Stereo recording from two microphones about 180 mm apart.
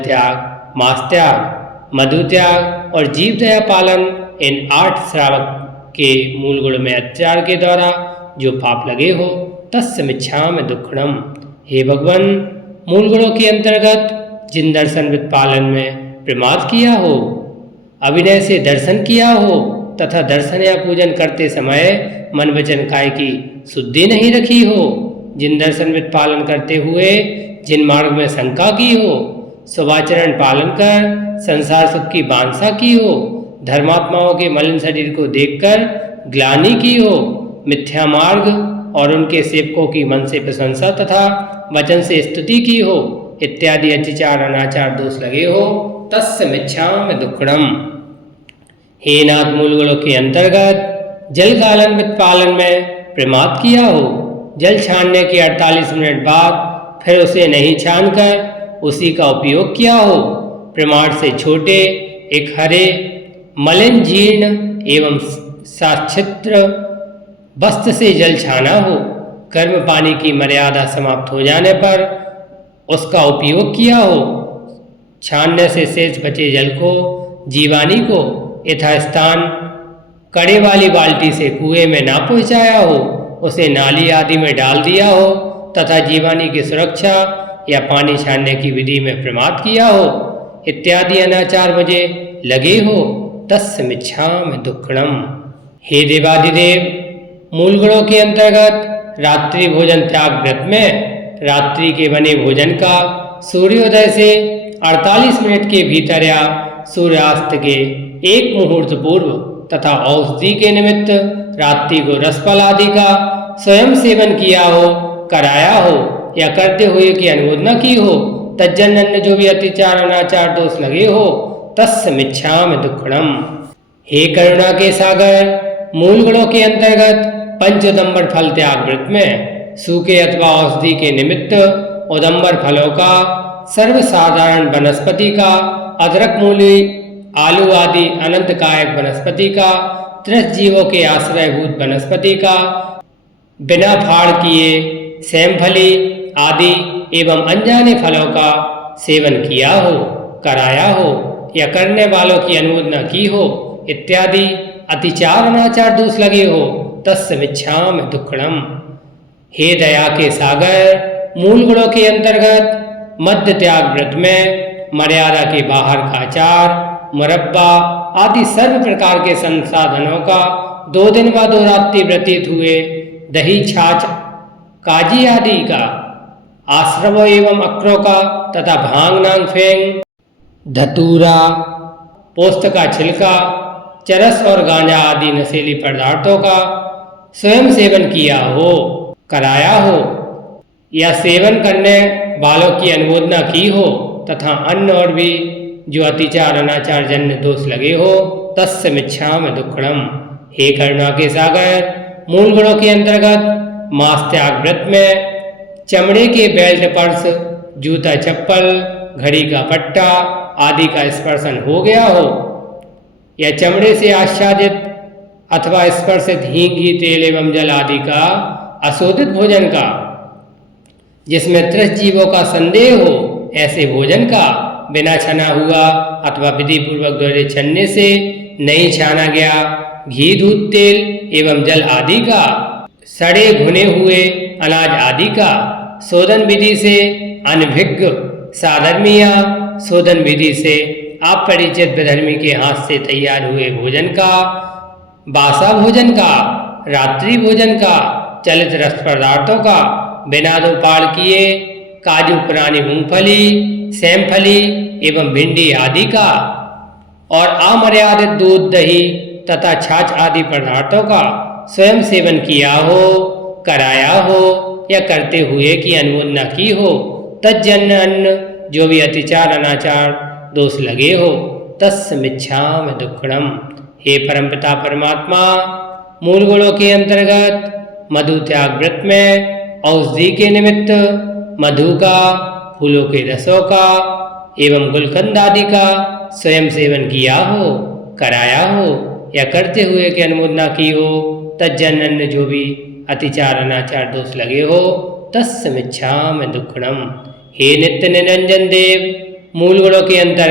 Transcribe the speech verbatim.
त्याग, मांस त्याग, मधु त्याग और जीव दया पालन इन आठ श्रावक के मूल गुण में अत्याचार के द्वारा जो पाप लगे हो तस्य मिच्छामि दुक्खड़म। हे भगवान, मूल गुणों के अंतर्गत जिन दर्शन व्युत्पालन में प्रमाद किया हो, अभिनय से दर्शन किया हो तथा दर्शन या पूजन करते समय मन वचन काय की शुद्धि नहीं रखी हो, जिन दर्शन व्युत्पालन करते हुए जिन मार्ग में शंका की हो, स्ववाचरण पालन कर संसार सुख की वांछा की हो, धर्मात्माओं के मलिन शरीर को देखकर ग्लानि की हो, मिथ्या मार्ग और उनके सेवकों की मन से प्रशंसा तथा वचन से स्तुति की हो, इत्यादि अत्याचार अनाचार दोष लगे हो तस्य मिच्छामि दुक्खड़म। हे नाथ, मूल गुणों के अंतर्गत जल कालन व्युत्पालन में प्रमाद किया हो, जल छानने के अड़तालीस मिनट बाद फिर उसे नहीं छानकर उसी का उपयोग किया हो, प्रमाण से छोटे एक हरे मलिन जीर्ण एवं साक्षित्र वस्त्र से जल छाना हो, कर्म पानी की मर्यादा समाप्त हो जाने पर उसका उपयोग किया हो, छानने से शेष बचे जल को जीवानी को यथास्थान कड़े वाली बाल्टी से कुएं में ना पहुंचाया हो, उसे नाली आदि में डाल दिया हो तथा जीवानी की सुरक्षा या पानी छानने की विधि में प्रमाद किया हो, इत्यादि अनाचार मुझे लगे हो तस्य मिच्छामि दुक्खड़म। हे देवादिदेव, मूल गुणों के अंतर्गत रात्रि भोजन त्याग व्रत में रात्रि के बने भोजन का सूर्योदय से अड़तालीस मिनट के भीतर या सूर्यास्त के एक मुहूर्त पूर्व तथा औषधि के निमित्त रात्रि को रसफल आदि का स्वयं सेवन किया हो, कराया हो या करते हुए की अनुमोदना की हो, तज्जन्य जो भी अत्याचार अनाचार दोष लगे हो तस्य मिच्छामि दुक्खड़म। हे करुणा के सागर, मूल गुणों के अंतर्गत पंचोदंबर फल त्याग व्रत में सूखे अथवा औषधि के निमित्त उदंबर फलों का, सर्वसाधारण वनस्पति का, अदरक मूली आलू आदि अनंत कायक वनस्पति का, त्रस्त जीवों के आश्रयभूत वनस्पति का, बिना फाड़ किए सेमफली आदि एवं अनजाने फलों का सेवन किया हो, कराया हो या करने वालों की अनुमोदना की हो, इत्यादि अतिचार अनाचार दोष लगे हो तस्य मिच्छामि दुक्खड़म। हे दया के सागर, मूल गुणों के अंतर्गत मध्य त्याग व्रत में मर्यादा के बाहर का आचार, मुरब्बा आदि सर्व प्रकार के संसाधनों का दो दिन व दो रात्रि व्यतीत हुए, दही छाछ काजी आदि का आश्रवों एवं अक्रों का तथा भांग नांग फेंग, धतूरा, पोस्त का छिलका, चरस और गांजा आदि नशीली पदार्थों का स्वयं सेवन किया हो, कराया हो या सेवन करने वालों की अनुमोदना की हो तथा अन्य और भी जो अतिचार अनाचार जन्य दोष लगे हो, तस्य मिच्छामि दुक्कडम। हे करुणा के सागर, मूल गुणों के अंतर्गत मास त्याग व्रत में चमड़े के बेल्ट, पर्स, जूता, चप्पल, घड़ी का पट्टा आदि का स्पर्शन हो गया हो या चमड़े से आच्छादित अथवा स्पर्शित हींग, घी, तेल एवं जल आदि का अशोधित भोजन का, जिसमें त्रिश जीवों का संदेह हो, ऐसे भोजन का बिना छना हुआ अथवा विधि पूर्वक द्वारे छनने से नहीं छाना गया घी, दूध, तेल एवं जल आदि का, सड़े भुने हुए अनाज आदि का शोधन विधि से अनभिज्ञ साधर्मी या शोधन विधि से अपरिचित विधर्मी के हाथ से तैयार हुए भोजन का, बासा भोजन का, रात्रि भोजन का, चलित रस पदार्थों का, बिना दो पाड़ किए काजू, पुरानी मूंगफली, सेमफली एवं भिंडी आदि का और अमर्यादित दूध, दही तथा छाछ आदि पदार्थों का स्वयं सेवन किया हो, कराया हो या करते हुए की अनुमोदना की हो, तज्जन्य अन्न जो भी अतिचार अनाचार दोष लगे हो, तस्य मिच्छामि दुक्कडम। हे परमपिता परमात्मा, मूल गुणों के अंतर्गत मधु त्याग व्रत में औषधि के निमित्त मधु का, फूलों के रसों का एवं गुलकंद आदि का स्वयं सेवन किया हो, कराया हो या करते हुए की अनुमोदना की हो, तज्जन्य जो भी अतिचार अनाचार दोष लगे हो, तस्य मिच्छामि दुक्कडम। हे नित्य निरंजन देव, मूल गुणों के अंतर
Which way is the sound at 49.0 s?
45° right (ahead or behind).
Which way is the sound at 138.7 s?
45° right (ahead or behind).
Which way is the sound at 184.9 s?
45° right (ahead or behind).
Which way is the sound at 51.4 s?
45° right (ahead or behind).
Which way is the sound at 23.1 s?
45° right (ahead or behind).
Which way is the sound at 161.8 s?
45° right (ahead or behind).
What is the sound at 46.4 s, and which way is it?
Speech, 60° right (ahead or behind).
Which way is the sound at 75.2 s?
50° right (ahead or behind).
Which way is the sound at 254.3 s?
50° right (ahead or behind).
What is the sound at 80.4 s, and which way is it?
A man's voice, 50° right (ahead or behind).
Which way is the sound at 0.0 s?
45° right (ahead or behind).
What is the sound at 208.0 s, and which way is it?
A man's voice, 45° right (ahead or behind).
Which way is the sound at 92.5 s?
50° right (ahead or behind).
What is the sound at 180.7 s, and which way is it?
Mantra, 35° right (ahead or behind).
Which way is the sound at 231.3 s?
50° right (ahead or behind).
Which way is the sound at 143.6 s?
45° right (ahead or behind).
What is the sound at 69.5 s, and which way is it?
A man's voice, 45° right (ahead or behind).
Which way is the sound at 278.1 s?
45° right (ahead or behind).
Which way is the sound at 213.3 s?
50° right (ahead or behind).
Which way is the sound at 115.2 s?
45° right (ahead or behind).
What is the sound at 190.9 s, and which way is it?
A man's voice, 45° right (ahead or behind).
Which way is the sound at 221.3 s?
45° right (ahead or behind).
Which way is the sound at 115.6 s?
45° right (ahead or behind).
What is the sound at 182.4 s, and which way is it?
A man's voice, 45° right (ahead or behind).